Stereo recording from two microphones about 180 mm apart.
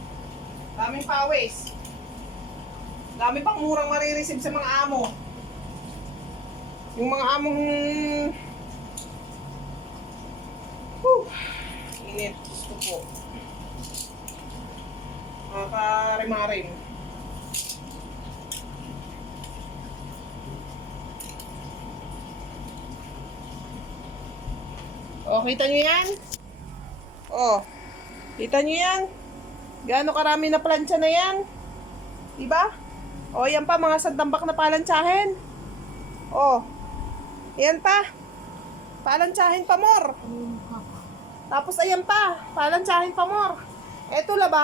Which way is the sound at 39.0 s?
55° right (ahead or behind).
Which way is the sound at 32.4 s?
10° right (ahead or behind).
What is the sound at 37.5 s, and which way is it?
Speech, 30° right (ahead or behind).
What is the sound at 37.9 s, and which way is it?
Speech, 45° right (ahead or behind).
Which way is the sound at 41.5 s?
20° right (ahead or behind).